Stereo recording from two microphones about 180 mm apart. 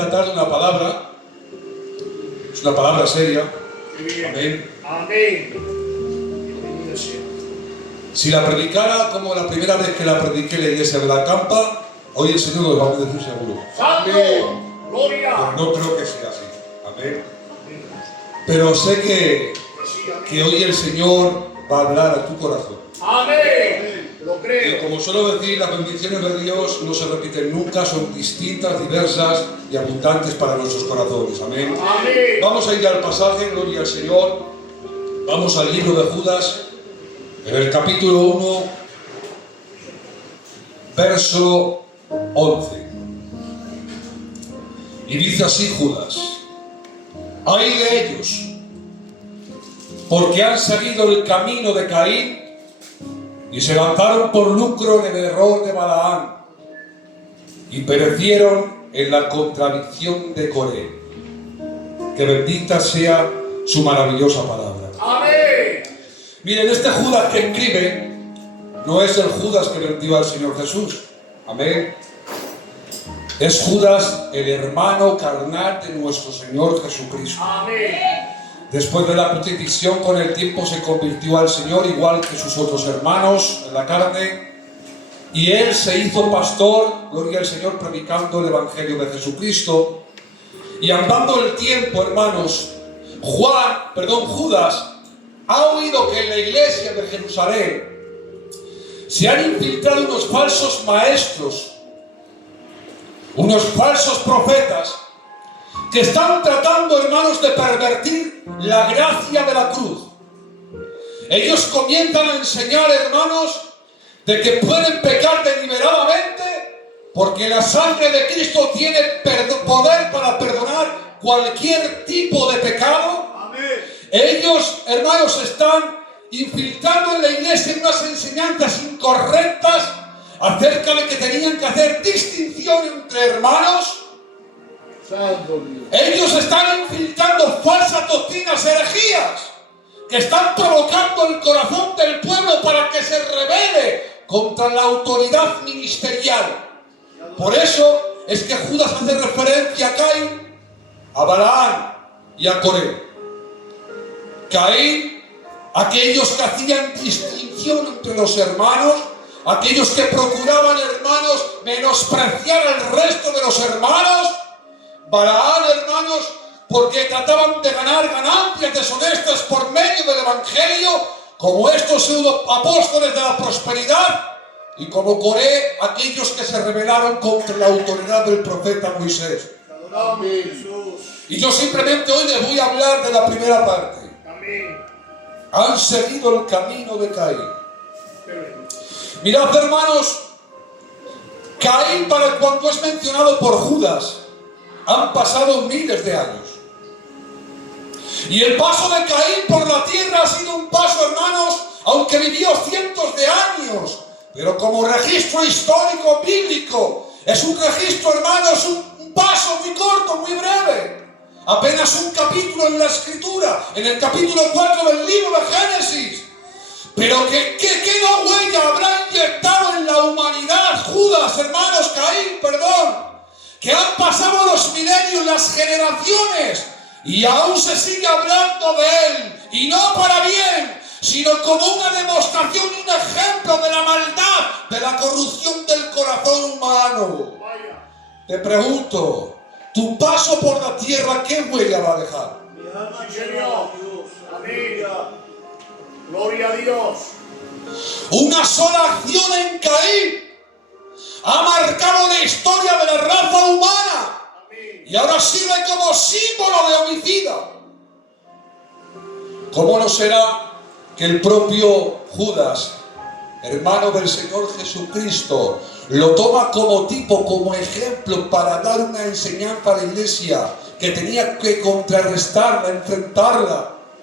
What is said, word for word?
Tratar de una palabra, es una palabra seria. Amén. Amén. Bienvenido sea. Si la predicara como la primera vez que la prediqué en la iglesia de la Campa, hoy el Señor nos va a bendecir seguro. ¡Santo! ¡Gloria! Pues no creo que sea así. Amén. Pero sé que, que hoy el Señor va a hablar a tu corazón. Amén. Lo creo. Y como suelo decir, las bendiciones de Dios no se repiten nunca, son distintas, diversas y abundantes para nuestros corazones. Amén. Amén. Vamos a ir al pasaje, gloria al Señor. Vamos al libro de Judas, en el capítulo uno, verso once. Y dice así Judas: ¡ay de ellos! Porque han seguido el camino de Caín y se lanzaron por lucro en el error de Balaam y perecieron en la contradicción de Coré. Que bendita sea su maravillosa palabra. ¡Amén! Miren, este Judas que escribe no es el Judas que vendió al Señor Jesús. Amén. Es Judas, el hermano carnal de nuestro Señor Jesucristo. Amén. Después de la crucifixión, con el tiempo se convirtió al Señor, igual que sus otros hermanos en la carne. Y él se hizo pastor, gloria al Señor, predicando el Evangelio de Jesucristo. Y andando el tiempo, hermanos, Juan, perdón, Judas, ha oído que en la iglesia de Jerusalén se han infiltrado unos falsos maestros, unos falsos profetas, que están tratando, hermanos, de pervertir la gracia de la cruz. Ellos comienzan a enseñar, hermanos, de que pueden pecar deliberadamente porque la sangre de Cristo tiene poder para perdonar cualquier tipo de pecado. Amén. Ellos, hermanos, están infiltrando en la iglesia unas enseñanzas incorrectas acerca de que tenían que hacer distinción entre hermanos. Ellos están infiltrando falsas doctrinas, herejías, que están provocando el corazón del pueblo para que se rebele contra la autoridad ministerial. Por eso es que Judas hace referencia a Caín, a Balaam y a Coré. Caín, aquellos que hacían distinción entre los hermanos, aquellos que procuraban, hermanos, menospreciar al resto de los hermanos. Balaam, hermanos, porque trataban de ganar ganancias deshonestas por medio del Evangelio, como estos pseudo apóstoles de la prosperidad, y como Coré, aquellos que se rebelaron contra la autoridad del profeta Moisés. Y yo simplemente hoy les voy a hablar de la primera parte. Han seguido el camino de Caín. Mirad, hermanos, Caín, para cuando es mencionado por Judas, han pasado miles de años. Y el paso de Caín por la tierra ha sido un paso, hermanos, aunque vivió cientos de años, pero como registro histórico bíblico, es un registro, hermanos, un, un paso muy corto, muy breve. Apenas un capítulo en la Escritura, en el capítulo cuatro del libro de Génesis. Pero que, que, que no huella habrá inyectado en la humanidad Judas, hermanos, Caín, perdón, que han pasado los milenios, las generaciones, y aún se sigue hablando de él, y no para bien, sino como una demostración y un ejemplo de la maldad, de la corrupción del corazón humano. Te pregunto, tu paso por la tierra, ¿qué huella va a dejar? Sí, Señor. Amén. Gloria a Dios. Una sola acción en Caín ha marcado la historia de la raza humana. Amén. Y ahora sirve como símbolo de homicida. ¿Cómo no será que el propio Judas, hermano del Señor Jesucristo, lo toma como tipo, como ejemplo para dar una enseñanza a la iglesia que tenía que contrarrestarla, enfrentarla?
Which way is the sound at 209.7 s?
35° left (ahead or behind).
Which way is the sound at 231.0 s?
30° left (ahead or behind).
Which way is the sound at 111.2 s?
30° left (ahead or behind).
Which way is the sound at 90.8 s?
35° left (ahead or behind).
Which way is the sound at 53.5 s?
35° left (ahead or behind).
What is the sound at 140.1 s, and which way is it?
Speech, 30° left (ahead or behind).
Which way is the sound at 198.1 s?
30° left (ahead or behind).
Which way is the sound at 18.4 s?
30° left (ahead or behind).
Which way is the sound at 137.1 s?
30° left (ahead or behind).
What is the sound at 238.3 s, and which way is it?
Speech, 35° left (ahead or behind).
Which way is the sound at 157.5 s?
30° left (ahead or behind).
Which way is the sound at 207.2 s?
35° left (ahead or behind).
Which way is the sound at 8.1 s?
30° left (ahead or behind).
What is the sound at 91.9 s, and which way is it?
A man's voice, 35° left (ahead or behind).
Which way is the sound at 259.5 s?
35° left (ahead or behind).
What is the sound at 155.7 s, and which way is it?
Speech, 30° left (ahead or behind).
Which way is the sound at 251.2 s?
35° left (ahead or behind).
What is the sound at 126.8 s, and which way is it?
Speech, 30° left (ahead or behind).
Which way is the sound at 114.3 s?
30° left (ahead or behind).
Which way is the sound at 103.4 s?
35° left (ahead or behind).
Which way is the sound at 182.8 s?
30° left (ahead or behind).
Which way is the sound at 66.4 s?
35° left (ahead or behind).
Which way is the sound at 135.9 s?
30° left (ahead or behind).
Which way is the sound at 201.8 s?
30° left (ahead or behind).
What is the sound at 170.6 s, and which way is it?
Speech, 30° left (ahead or behind).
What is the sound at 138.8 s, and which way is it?
Speech, 30° left (ahead or behind).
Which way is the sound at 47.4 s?
30° left (ahead or behind).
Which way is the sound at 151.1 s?
30° left (ahead or behind).